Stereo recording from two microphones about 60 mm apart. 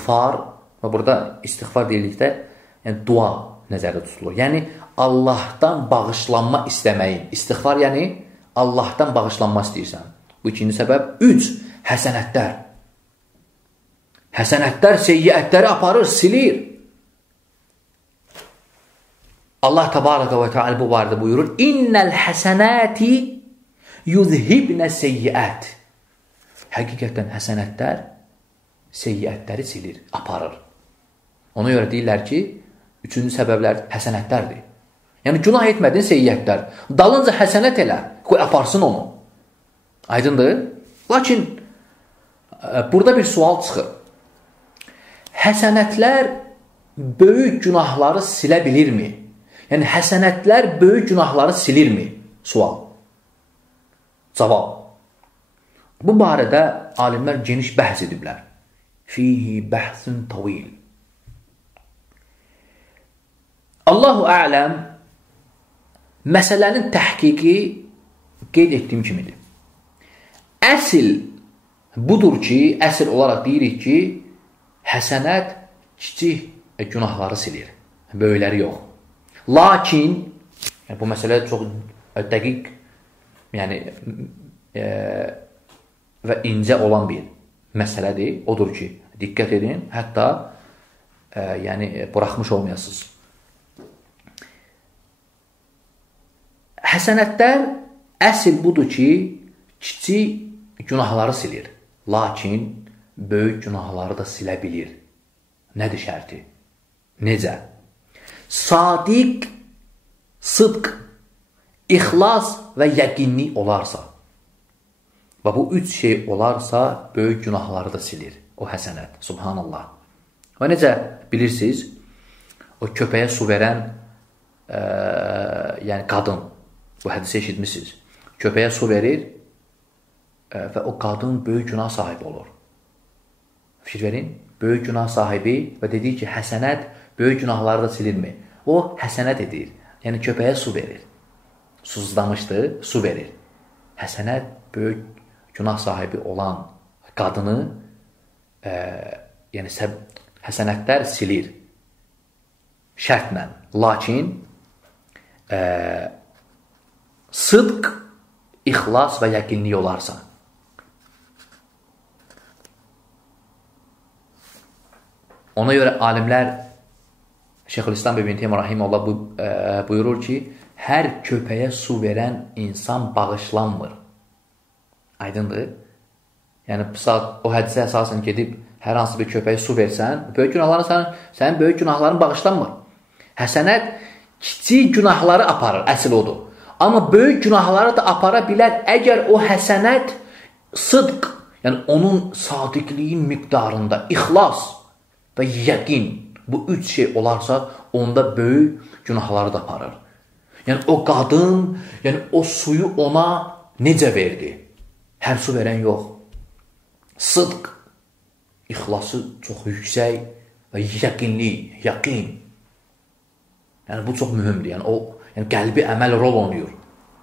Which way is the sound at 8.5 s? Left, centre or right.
Right.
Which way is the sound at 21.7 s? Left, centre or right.
Right.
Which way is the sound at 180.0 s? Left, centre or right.
Centre.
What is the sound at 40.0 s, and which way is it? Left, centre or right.
A man's voice, centre.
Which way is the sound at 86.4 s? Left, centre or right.
Right.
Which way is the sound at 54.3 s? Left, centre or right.
Right.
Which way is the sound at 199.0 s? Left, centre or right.
Right.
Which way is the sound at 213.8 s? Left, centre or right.
Right.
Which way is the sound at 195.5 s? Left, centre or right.
Centre.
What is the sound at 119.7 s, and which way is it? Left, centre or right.
Speech, centre.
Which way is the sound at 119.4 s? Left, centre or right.
Right.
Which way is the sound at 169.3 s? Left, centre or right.
Right.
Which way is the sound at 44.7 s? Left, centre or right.
Right.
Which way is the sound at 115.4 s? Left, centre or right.
Right.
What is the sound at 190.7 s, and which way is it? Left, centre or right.
Speech, right.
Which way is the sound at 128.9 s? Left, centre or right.
Centre.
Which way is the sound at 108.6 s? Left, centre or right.
Right.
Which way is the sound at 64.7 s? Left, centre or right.
Centre.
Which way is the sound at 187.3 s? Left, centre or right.
Right.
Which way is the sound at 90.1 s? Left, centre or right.
Right.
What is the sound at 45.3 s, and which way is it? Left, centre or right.
Speech, right.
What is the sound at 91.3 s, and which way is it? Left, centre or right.
Speech, right.